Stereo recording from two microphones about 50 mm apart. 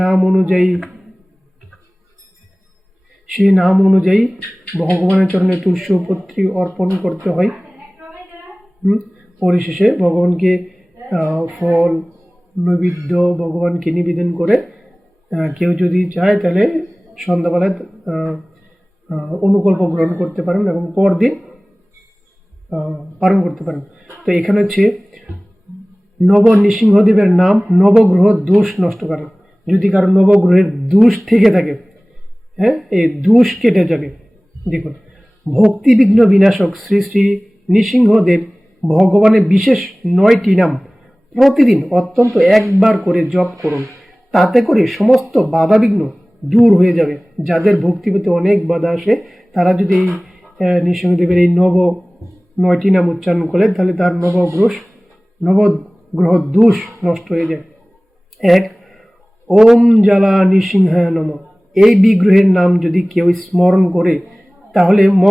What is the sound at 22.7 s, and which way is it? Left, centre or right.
Speech, centre.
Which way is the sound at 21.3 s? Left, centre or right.
Centre.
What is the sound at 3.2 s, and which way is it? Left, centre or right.
Speech, centre.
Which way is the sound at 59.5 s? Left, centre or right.
Centre.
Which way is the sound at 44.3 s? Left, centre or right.
Centre.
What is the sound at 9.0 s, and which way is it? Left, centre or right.
Speech, centre.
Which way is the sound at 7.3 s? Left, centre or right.
Centre.